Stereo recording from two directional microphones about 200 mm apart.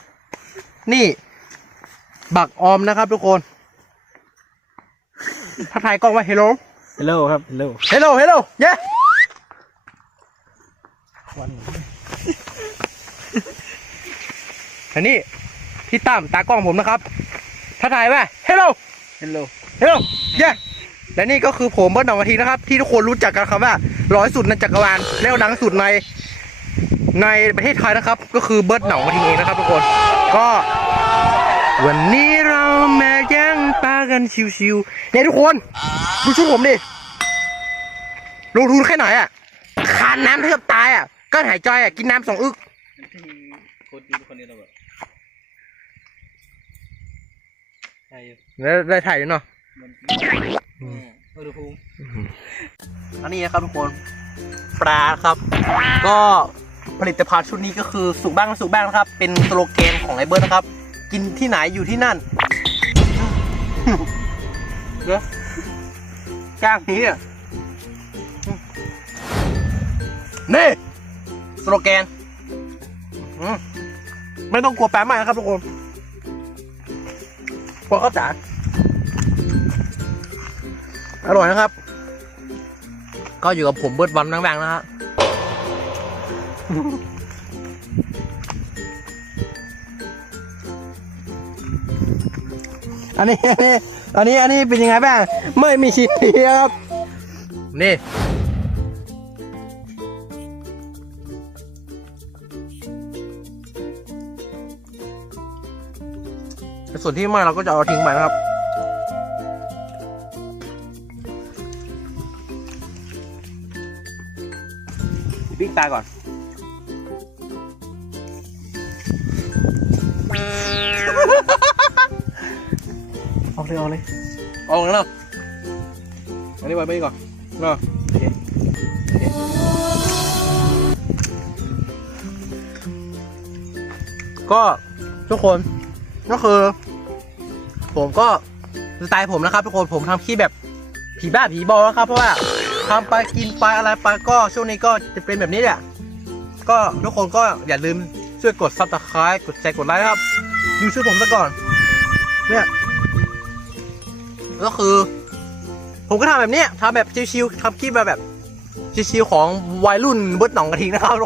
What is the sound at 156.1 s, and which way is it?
Speech, 5° right (ahead or behind).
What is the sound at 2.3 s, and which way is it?
Speech, centre (ahead or behind).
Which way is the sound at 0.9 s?
Centre (ahead or behind).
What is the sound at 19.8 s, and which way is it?
Speech, centre (ahead or behind).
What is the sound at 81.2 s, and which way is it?
Speech, 5° left (ahead or behind).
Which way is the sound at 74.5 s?
Centre (ahead or behind).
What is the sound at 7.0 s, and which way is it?
Speech, 20° left (ahead or behind).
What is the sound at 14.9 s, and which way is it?
Speech, 5° right (ahead or behind).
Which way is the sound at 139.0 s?
Centre (ahead or behind).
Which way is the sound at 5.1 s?
15° left (ahead or behind).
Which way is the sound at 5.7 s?
5° right (ahead or behind).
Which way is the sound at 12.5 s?
Centre (ahead or behind).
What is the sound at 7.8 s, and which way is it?
Speech, centre (ahead or behind).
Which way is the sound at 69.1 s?
Centre (ahead or behind).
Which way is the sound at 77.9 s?
10° left (ahead or behind).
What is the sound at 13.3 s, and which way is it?
Speech, 5° left (ahead or behind).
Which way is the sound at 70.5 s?
5° left (ahead or behind).